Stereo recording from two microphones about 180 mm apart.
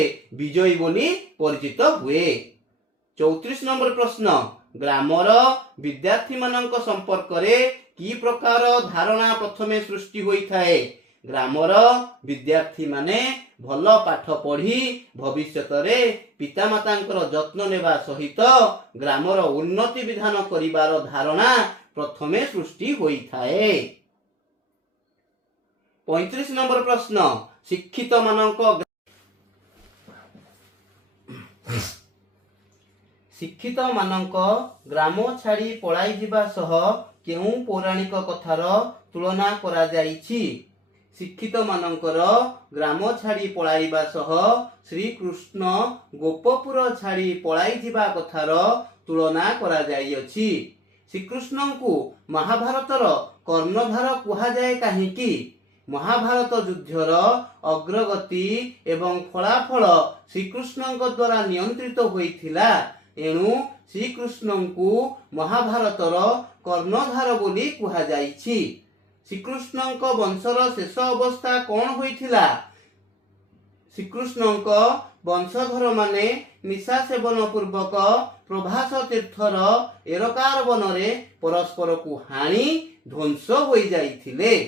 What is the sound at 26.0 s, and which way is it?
Speech, 35° right (ahead or behind).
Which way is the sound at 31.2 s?
20° right (ahead or behind).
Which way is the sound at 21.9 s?
35° right (ahead or behind).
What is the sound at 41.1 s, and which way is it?
Speech, 15° right (ahead or behind).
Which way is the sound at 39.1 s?
10° right (ahead or behind).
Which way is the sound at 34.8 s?
10° right (ahead or behind).